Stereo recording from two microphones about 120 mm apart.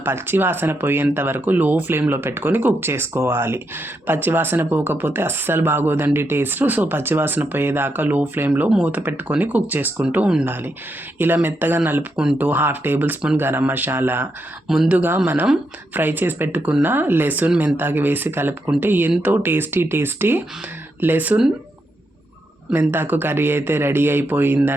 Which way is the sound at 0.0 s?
20° right (ahead or behind).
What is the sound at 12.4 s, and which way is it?
Speech, 15° right (ahead or behind).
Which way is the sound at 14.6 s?
Centre (ahead or behind).